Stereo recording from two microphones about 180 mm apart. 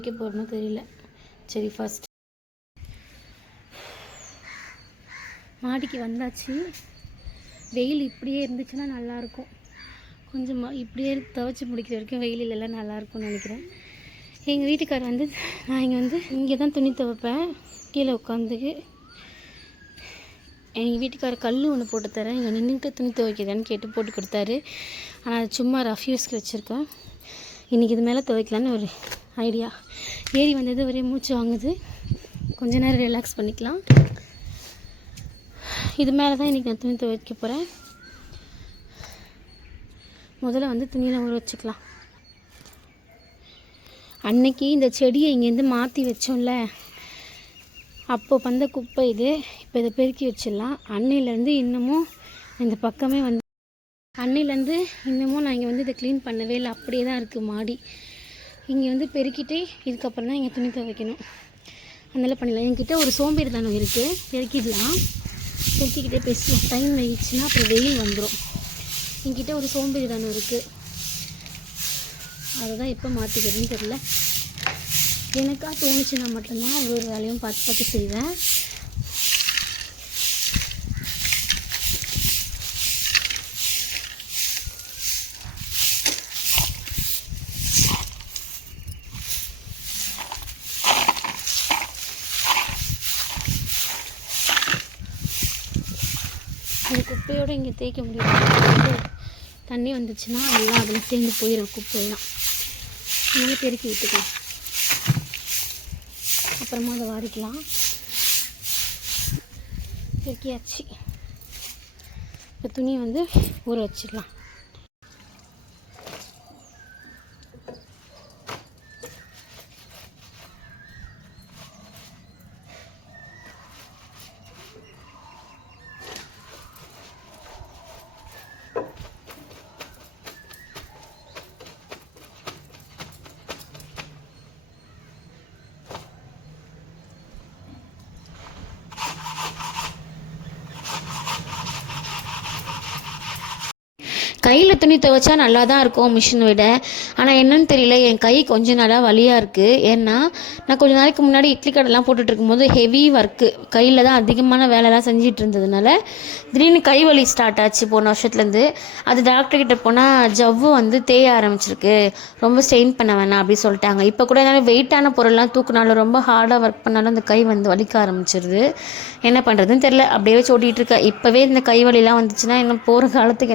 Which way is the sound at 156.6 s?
25° left (ahead or behind).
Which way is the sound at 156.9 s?
40° left (ahead or behind).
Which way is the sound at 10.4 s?
Centre (ahead or behind).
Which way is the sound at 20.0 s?
5° right (ahead or behind).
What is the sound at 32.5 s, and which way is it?
Speech, 15° left (ahead or behind).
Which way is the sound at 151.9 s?
50° left (ahead or behind).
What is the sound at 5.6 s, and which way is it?
Speech, 5° right (ahead or behind).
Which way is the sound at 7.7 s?
5° right (ahead or behind).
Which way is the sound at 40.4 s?
10° right (ahead or behind).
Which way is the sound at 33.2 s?
30° left (ahead or behind).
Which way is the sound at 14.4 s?
5° right (ahead or behind).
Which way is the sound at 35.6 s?
5° left (ahead or behind).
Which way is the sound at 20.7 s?
Centre (ahead or behind).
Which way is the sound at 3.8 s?
Centre (ahead or behind).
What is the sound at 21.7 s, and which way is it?
Speech, 5° right (ahead or behind).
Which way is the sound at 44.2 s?
Centre (ahead or behind).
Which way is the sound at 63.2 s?
Centre (ahead or behind).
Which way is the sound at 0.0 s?
5° left (ahead or behind).